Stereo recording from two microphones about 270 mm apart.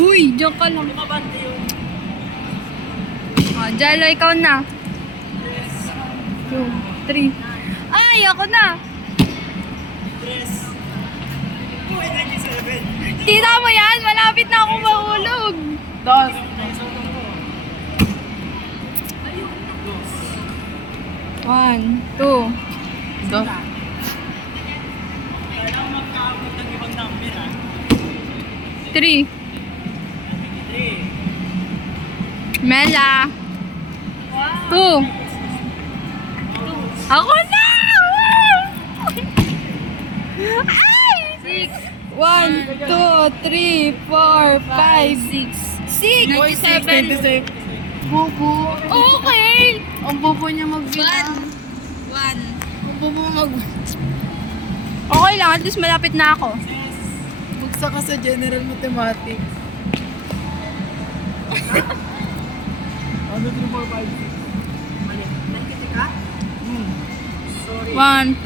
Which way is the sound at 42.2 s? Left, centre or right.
Right.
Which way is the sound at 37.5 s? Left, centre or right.
Centre.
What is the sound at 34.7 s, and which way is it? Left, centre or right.
A woman's voice, centre.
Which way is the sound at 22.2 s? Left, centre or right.
Centre.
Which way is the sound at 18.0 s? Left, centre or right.
Centre.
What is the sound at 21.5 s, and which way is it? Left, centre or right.
Speech, right.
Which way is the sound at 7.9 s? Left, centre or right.
Centre.